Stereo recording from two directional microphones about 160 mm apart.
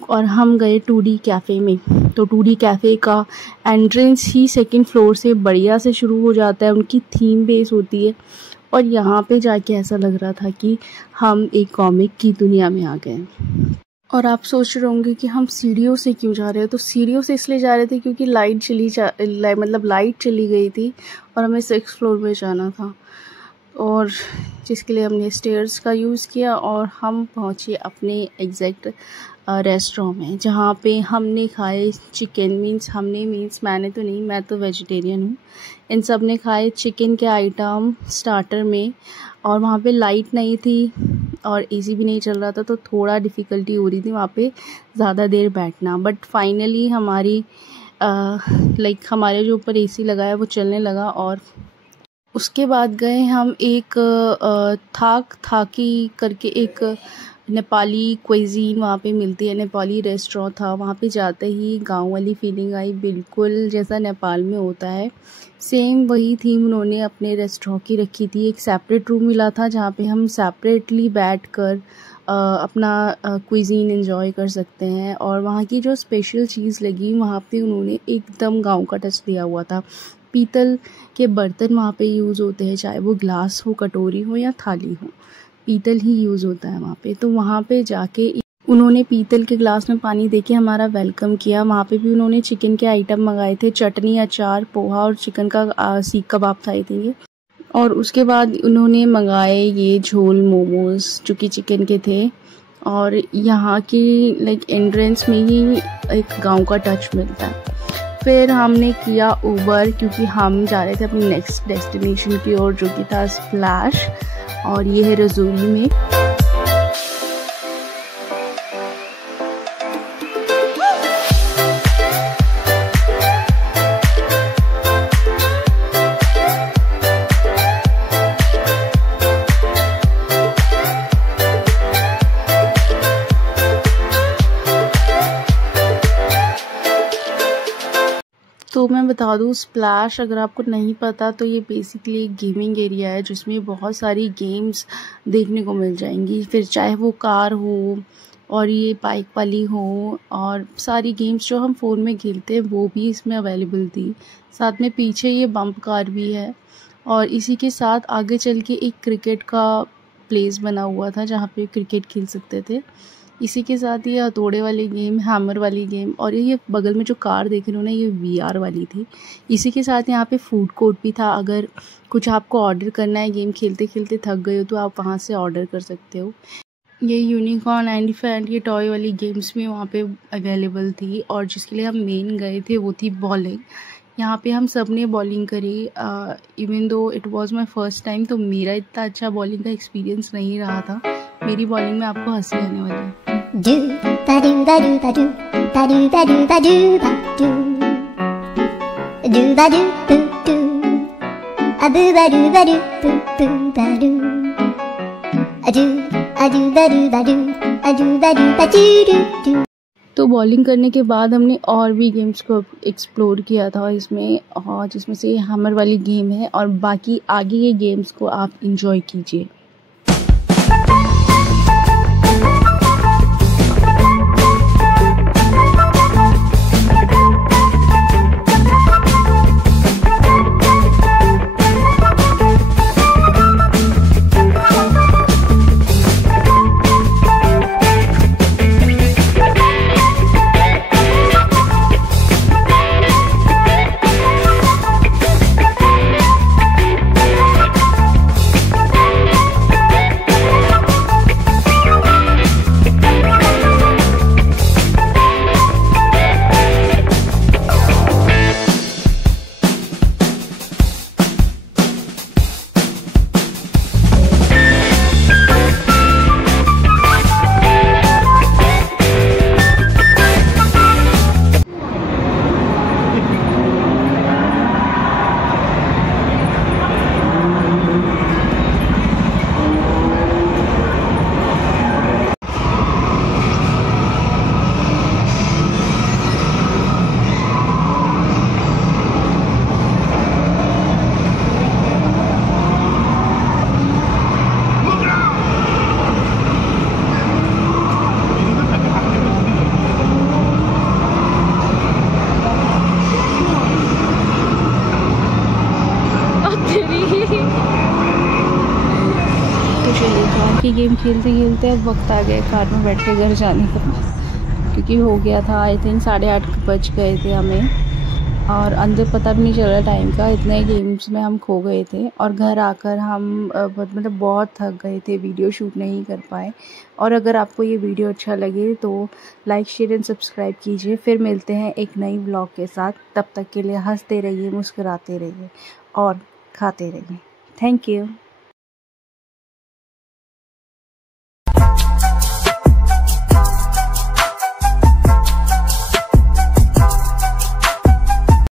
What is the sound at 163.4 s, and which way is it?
Speech, 25° right (ahead or behind).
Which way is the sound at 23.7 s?
15° right (ahead or behind).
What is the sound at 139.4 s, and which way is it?
Speech, 25° right (ahead or behind).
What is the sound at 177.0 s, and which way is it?
Speech, 10° right (ahead or behind).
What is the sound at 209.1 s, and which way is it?
Music, centre (ahead or behind).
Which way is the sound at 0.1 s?
20° right (ahead or behind).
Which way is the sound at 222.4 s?
Centre (ahead or behind).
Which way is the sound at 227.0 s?
Centre (ahead or behind).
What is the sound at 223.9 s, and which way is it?
Music, centre (ahead or behind).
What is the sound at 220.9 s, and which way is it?
Music, centre (ahead or behind).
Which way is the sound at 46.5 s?
25° right (ahead or behind).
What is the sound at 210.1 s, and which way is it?
A woman's voice, 25° right (ahead or behind).